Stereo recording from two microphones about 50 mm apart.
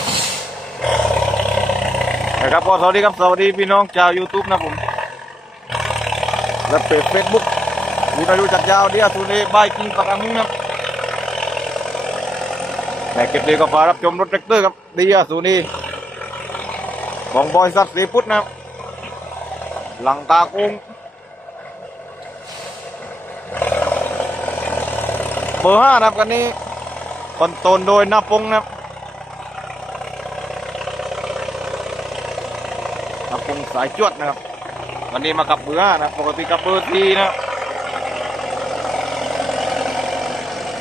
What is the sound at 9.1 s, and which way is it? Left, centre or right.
Speech, centre.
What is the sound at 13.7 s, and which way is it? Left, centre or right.
Speech, right.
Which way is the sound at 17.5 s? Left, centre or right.
Left.